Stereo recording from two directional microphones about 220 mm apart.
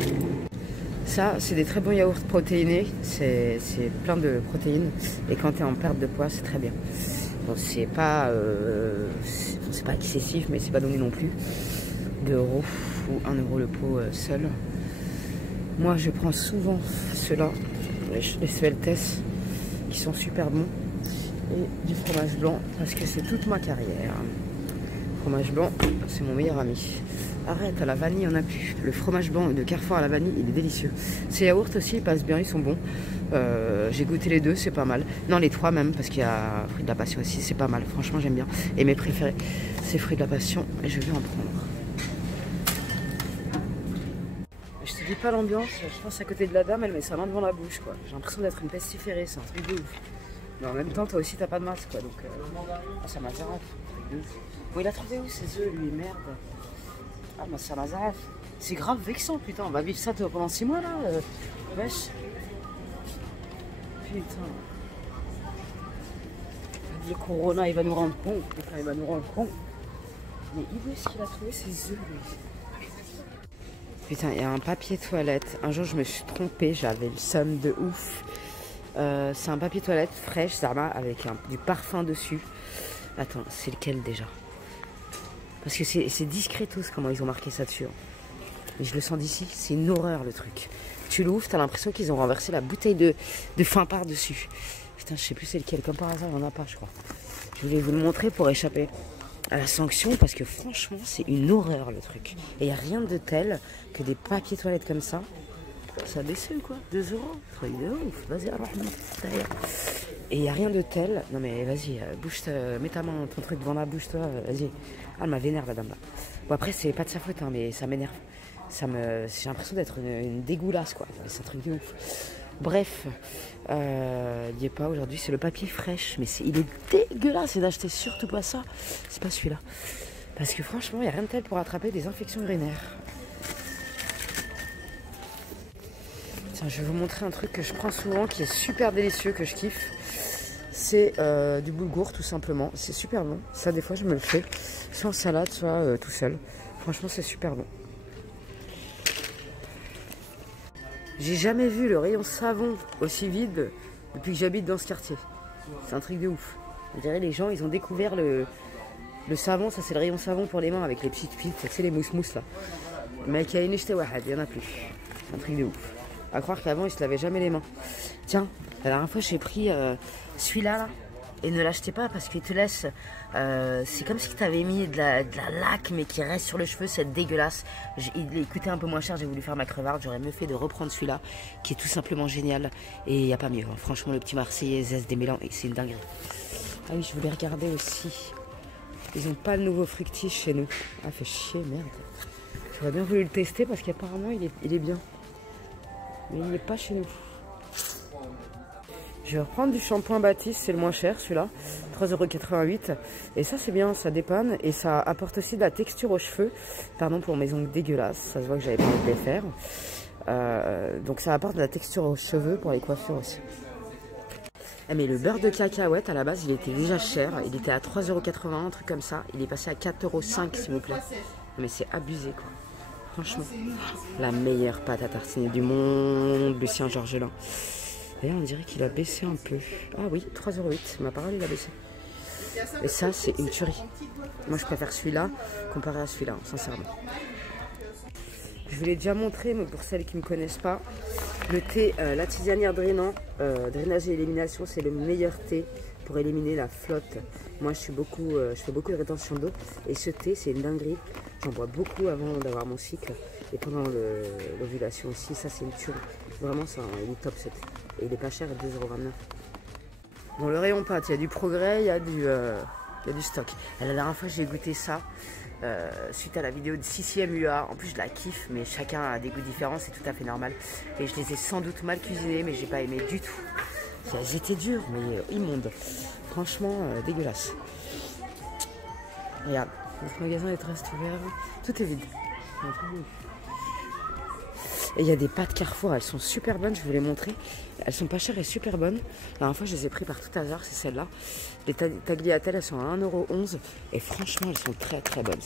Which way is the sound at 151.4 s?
Centre (ahead or behind).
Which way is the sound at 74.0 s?
Centre (ahead or behind).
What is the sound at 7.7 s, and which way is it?
Speech, centre (ahead or behind).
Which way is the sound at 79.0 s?
Centre (ahead or behind).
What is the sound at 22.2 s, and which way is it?
Speech, 15° right (ahead or behind).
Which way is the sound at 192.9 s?
5° left (ahead or behind).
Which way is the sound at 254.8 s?
15° left (ahead or behind).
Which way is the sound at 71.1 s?
15° right (ahead or behind).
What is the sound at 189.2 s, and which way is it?
Speech, 30° left (ahead or behind).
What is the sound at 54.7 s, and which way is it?
Speech, centre (ahead or behind).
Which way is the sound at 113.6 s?
10° left (ahead or behind).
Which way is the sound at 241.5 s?
10° left (ahead or behind).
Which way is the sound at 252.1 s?
5° left (ahead or behind).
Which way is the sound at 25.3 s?
10° right (ahead or behind).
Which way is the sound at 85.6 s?
5° left (ahead or behind).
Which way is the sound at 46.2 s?
Centre (ahead or behind).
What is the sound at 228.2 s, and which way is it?
Speech, 35° left (ahead or behind).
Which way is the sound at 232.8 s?
15° left (ahead or behind).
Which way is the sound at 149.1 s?
40° left (ahead or behind).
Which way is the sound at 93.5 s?
35° left (ahead or behind).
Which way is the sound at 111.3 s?
5° left (ahead or behind).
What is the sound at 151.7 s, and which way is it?
Speech, 10° left (ahead or behind).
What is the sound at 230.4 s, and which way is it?
Speech, 15° left (ahead or behind).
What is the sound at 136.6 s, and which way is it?
Speech, centre (ahead or behind).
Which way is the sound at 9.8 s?
10° right (ahead or behind).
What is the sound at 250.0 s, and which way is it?
Speech, 15° left (ahead or behind).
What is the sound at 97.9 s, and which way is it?
Speech, 10° left (ahead or behind).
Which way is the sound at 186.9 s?
25° left (ahead or behind).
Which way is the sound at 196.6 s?
25° left (ahead or behind).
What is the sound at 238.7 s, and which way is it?
Speech, 10° right (ahead or behind).